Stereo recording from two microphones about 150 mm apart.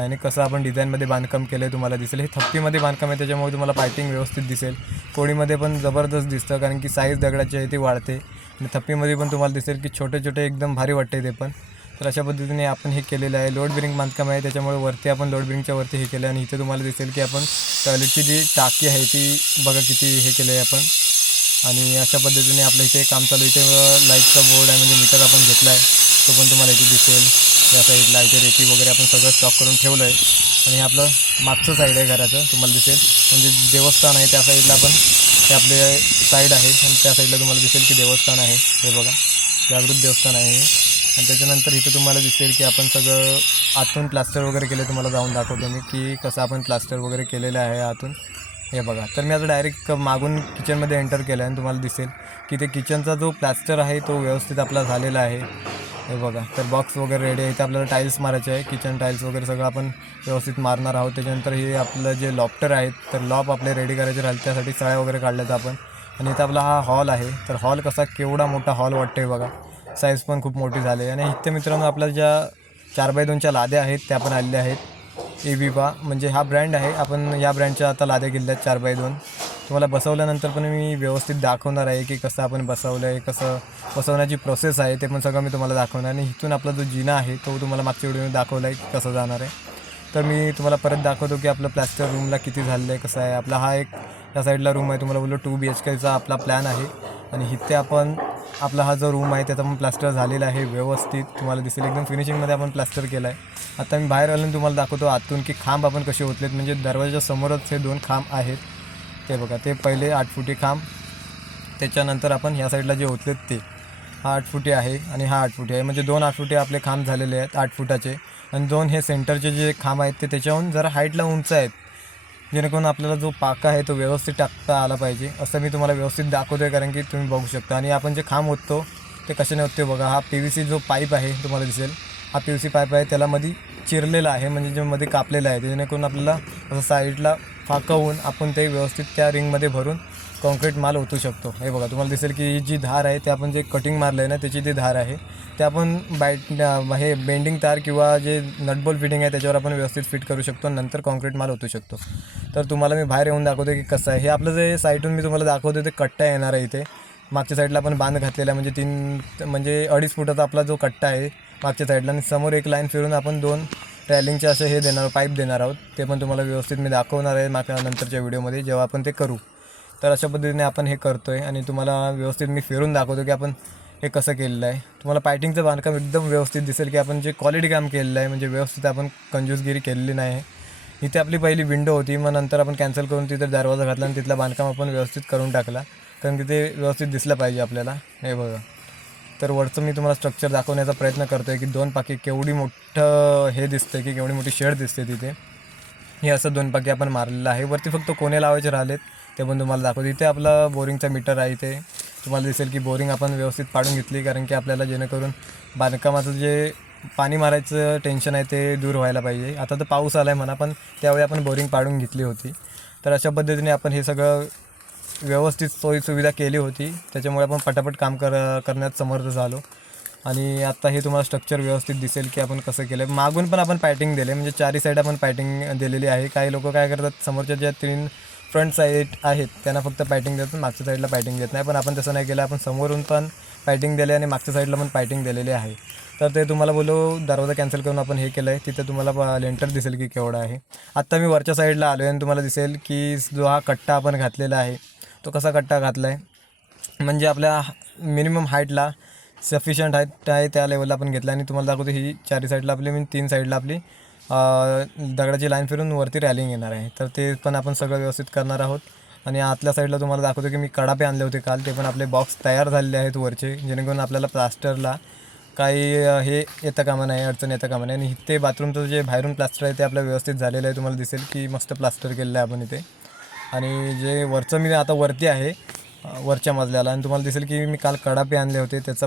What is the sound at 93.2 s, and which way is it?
Speech, 10° right (ahead or behind).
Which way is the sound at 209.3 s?
10° right (ahead or behind).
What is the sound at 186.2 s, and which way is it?
Speech, 5° right (ahead or behind).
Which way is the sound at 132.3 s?
15° right (ahead or behind).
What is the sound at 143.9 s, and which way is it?
Speech, 15° right (ahead or behind).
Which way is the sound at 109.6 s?
10° right (ahead or behind).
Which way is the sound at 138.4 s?
20° right (ahead or behind).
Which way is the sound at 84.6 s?
15° right (ahead or behind).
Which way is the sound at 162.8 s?
15° right (ahead or behind).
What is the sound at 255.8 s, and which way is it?
Speech, 10° right (ahead or behind).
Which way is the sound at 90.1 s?
15° right (ahead or behind).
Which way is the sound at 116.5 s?
10° right (ahead or behind).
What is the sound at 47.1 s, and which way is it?
Speech, 15° right (ahead or behind).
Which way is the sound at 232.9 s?
10° right (ahead or behind).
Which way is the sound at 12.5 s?
10° right (ahead or behind).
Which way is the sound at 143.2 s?
40° right (ahead or behind).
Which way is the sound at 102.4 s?
10° right (ahead or behind).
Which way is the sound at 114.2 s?
15° right (ahead or behind).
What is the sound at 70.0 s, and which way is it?
Speech, 10° right (ahead or behind).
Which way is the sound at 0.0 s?
10° right (ahead or behind).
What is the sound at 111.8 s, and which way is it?
Speech, 10° right (ahead or behind).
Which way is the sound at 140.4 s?
15° right (ahead or behind).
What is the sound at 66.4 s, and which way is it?
Speech, 10° right (ahead or behind).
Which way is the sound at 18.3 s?
10° right (ahead or behind).